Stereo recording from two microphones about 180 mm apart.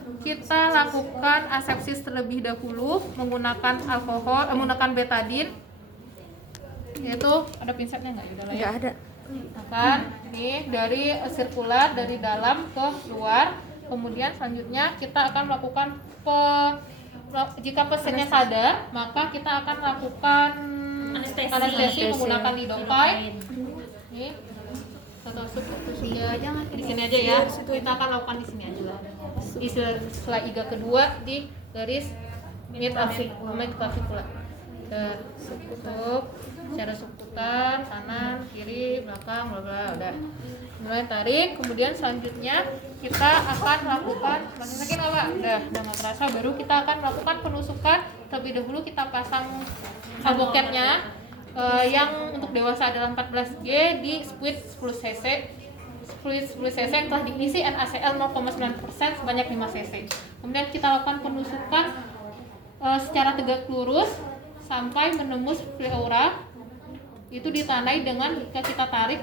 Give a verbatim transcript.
Kita lakukan asepsis terlebih dahulu menggunakan alkohol, eh, menggunakan betadin. Yaitu ada pinsetnya nggak? Ya? Nggak ada. Akan ini dari sirkular dari dalam ke luar. Kemudian selanjutnya kita akan melakukan pe, jika pasiennya sadar, maka kita akan lakukan anestesi, anestesi menggunakan lidocaine. Ini atau sudah jangan di sini aja ya. Kita akan lakukan di sini aja. Setelah iga kedua di garis mid clavicular. Tutup secara seputar kanan, kiri, belakang, bla bla udah. Mulai tarik, kemudian selanjutnya kita akan melakukan makin apa? Udah, udah nggak terasa. Baru kita akan melakukan penusukan. Terlebih dahulu kita pasang saboketnya uh, yang untuk dewasa adalah empat belas G di squid sepuluh cc. Fluid sepuluh cc yang telah diisi N A C L nol koma sembilan persen sebanyak lima cc. Kemudian kita lakukan penusukan uh, secara tegak lurus sampai menembus pleura. Itu ditandai dengan jika kita tarik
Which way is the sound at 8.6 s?
10° left (ahead or behind).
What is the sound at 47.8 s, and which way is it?
A woman's voice, 45° left (ahead or behind).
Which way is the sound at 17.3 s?
40° left (ahead or behind).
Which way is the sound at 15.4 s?
35° left (ahead or behind).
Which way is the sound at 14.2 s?
15° left (ahead or behind).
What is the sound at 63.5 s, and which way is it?
A woman's voice, 30° left (ahead or behind).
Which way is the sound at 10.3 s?
15° left (ahead or behind).